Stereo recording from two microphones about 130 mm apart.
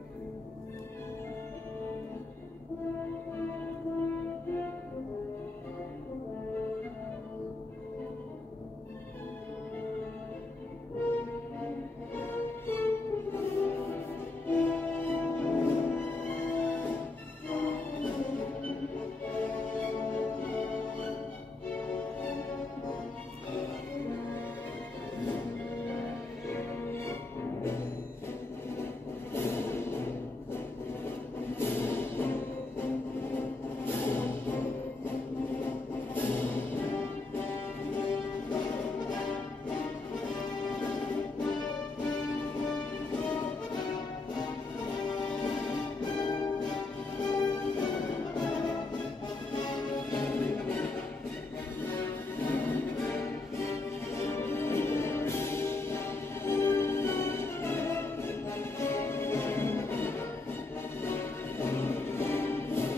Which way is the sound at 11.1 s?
15° left (ahead or behind).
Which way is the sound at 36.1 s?
15° left (ahead or behind).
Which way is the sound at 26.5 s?
20° left (ahead or behind).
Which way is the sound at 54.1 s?
20° left (ahead or behind).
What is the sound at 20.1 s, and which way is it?
Music, 10° left (ahead or behind).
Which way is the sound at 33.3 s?
15° left (ahead or behind).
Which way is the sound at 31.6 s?
15° left (ahead or behind).